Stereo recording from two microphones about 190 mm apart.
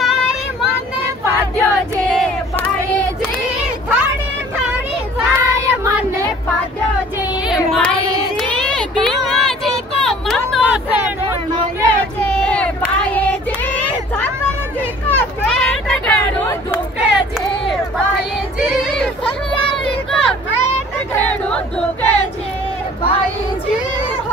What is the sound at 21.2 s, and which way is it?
Choir, 5° left (ahead or behind).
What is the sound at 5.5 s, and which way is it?
Child singing, 15° right (ahead or behind).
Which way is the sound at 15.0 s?
5° left (ahead or behind).